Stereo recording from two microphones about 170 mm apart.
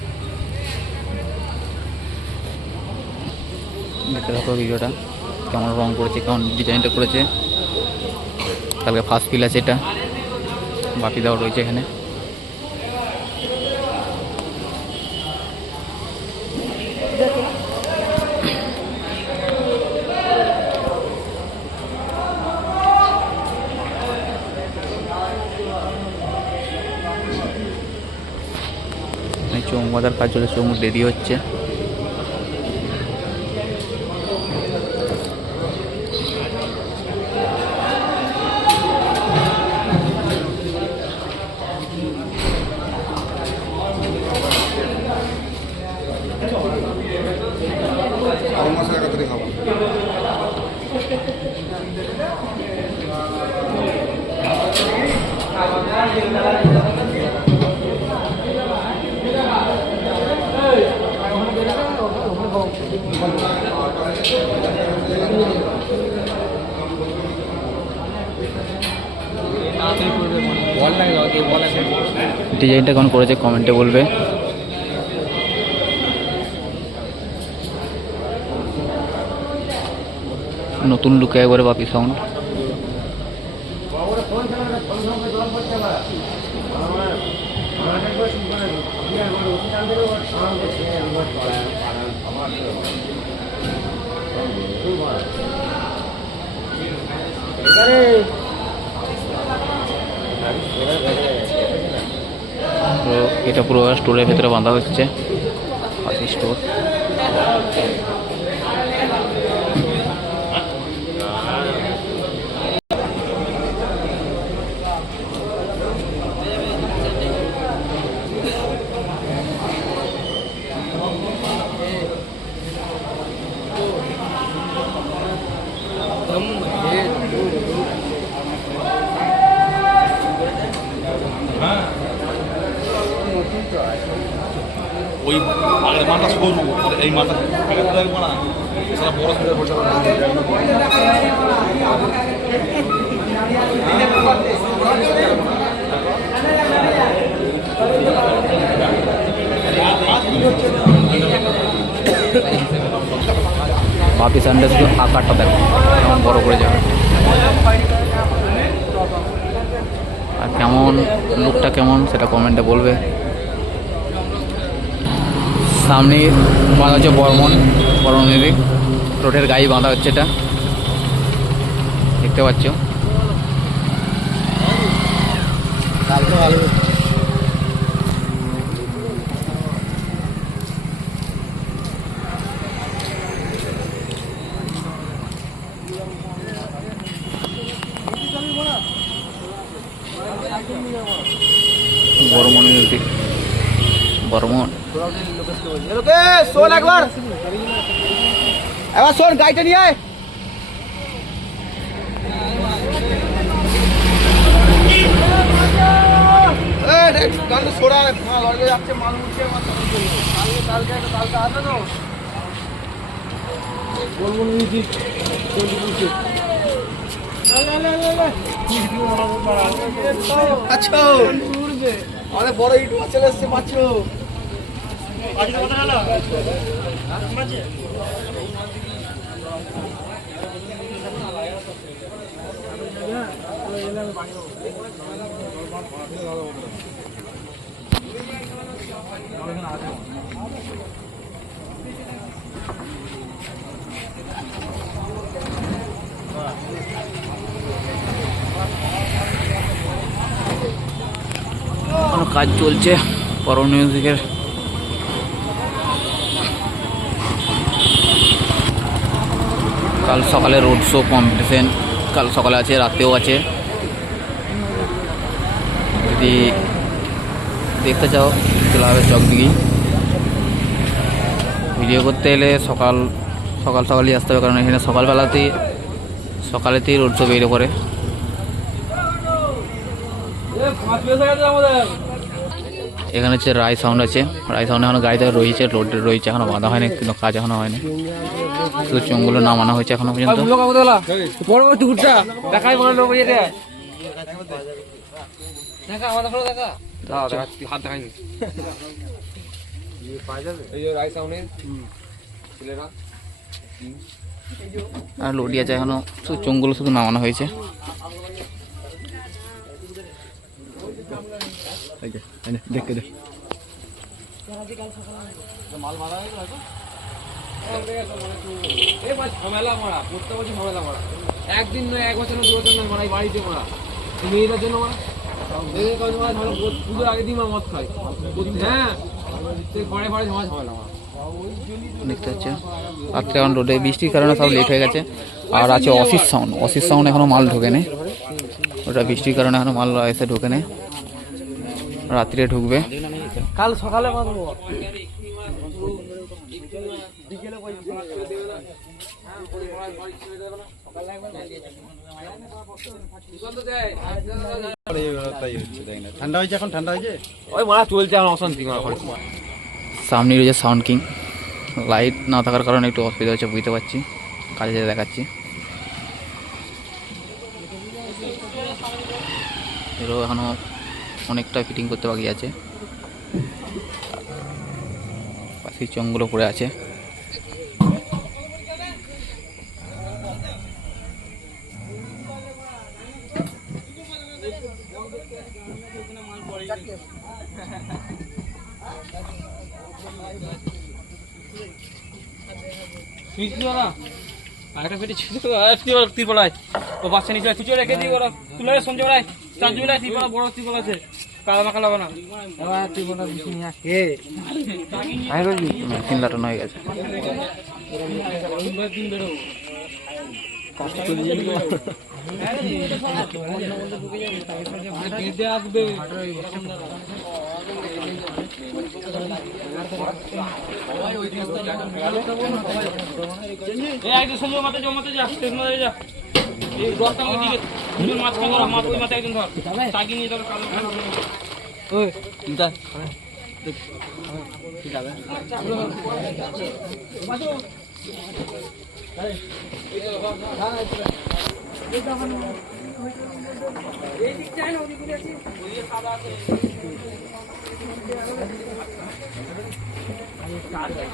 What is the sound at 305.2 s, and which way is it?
Speech, centre (ahead or behind).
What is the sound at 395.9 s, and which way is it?
A man's voice, 30° left (ahead or behind).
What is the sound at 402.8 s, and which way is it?
Speech, 35° left (ahead or behind).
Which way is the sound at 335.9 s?
20° right (ahead or behind).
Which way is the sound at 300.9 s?
55° right (ahead or behind).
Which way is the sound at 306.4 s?
30° left (ahead or behind).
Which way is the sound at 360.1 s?
20° right (ahead or behind).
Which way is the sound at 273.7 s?
20° right (ahead or behind).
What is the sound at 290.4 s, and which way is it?
A man's voice, 20° right (ahead or behind).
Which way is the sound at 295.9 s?
20° left (ahead or behind).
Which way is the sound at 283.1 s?
10° right (ahead or behind).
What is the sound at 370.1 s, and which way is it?
A man's voice, centre (ahead or behind).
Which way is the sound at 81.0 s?
Centre (ahead or behind).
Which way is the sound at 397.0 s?
15° right (ahead or behind).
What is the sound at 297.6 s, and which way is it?
Speech, 10° right (ahead or behind).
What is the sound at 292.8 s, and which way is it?
A man's voice, 25° right (ahead or behind).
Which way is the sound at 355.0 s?
25° left (ahead or behind).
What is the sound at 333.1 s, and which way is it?
Speech, 5° left (ahead or behind).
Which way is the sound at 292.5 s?
40° right (ahead or behind).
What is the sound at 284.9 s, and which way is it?
Speech, 10° right (ahead or behind).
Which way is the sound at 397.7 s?
60° right (ahead or behind).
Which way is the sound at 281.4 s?
35° right (ahead or behind).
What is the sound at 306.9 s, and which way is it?
Speech, 5° left (ahead or behind).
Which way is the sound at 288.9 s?
15° left (ahead or behind).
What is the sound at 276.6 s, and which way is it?
Speech, centre (ahead or behind).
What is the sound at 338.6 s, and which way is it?
Bird, 10° right (ahead or behind).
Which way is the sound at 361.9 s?
5° right (ahead or behind).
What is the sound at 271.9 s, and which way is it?
Speech, 5° right (ahead or behind).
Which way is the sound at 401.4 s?
65° right (ahead or behind).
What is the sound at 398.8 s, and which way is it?
A man's voice, 60° right (ahead or behind).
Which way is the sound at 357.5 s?
20° right (ahead or behind).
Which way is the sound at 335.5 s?
20° left (ahead or behind).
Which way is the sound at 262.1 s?
Centre (ahead or behind).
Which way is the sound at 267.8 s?
Centre (ahead or behind).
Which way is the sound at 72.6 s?
15° right (ahead or behind).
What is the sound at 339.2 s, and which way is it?
A man's voice, centre (ahead or behind).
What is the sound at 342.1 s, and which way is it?
A man's voice, centre (ahead or behind).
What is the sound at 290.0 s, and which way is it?
Speech, 5° right (ahead or behind).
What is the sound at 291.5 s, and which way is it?
Speech, 60° right (ahead or behind).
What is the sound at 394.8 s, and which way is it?
A man's voice, 60° left (ahead or behind).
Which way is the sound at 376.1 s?
Centre (ahead or behind).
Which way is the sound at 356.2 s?
20° left (ahead or behind).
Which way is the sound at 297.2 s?
5° left (ahead or behind).